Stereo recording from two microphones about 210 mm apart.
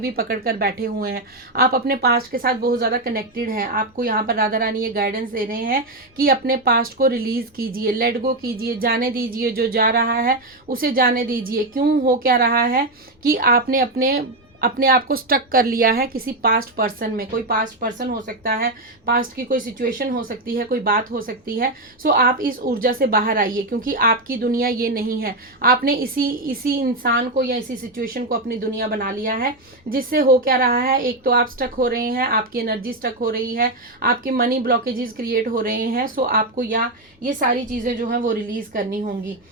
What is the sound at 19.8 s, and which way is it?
Speech, 40° right (ahead or behind).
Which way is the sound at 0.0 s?
45° right (ahead or behind).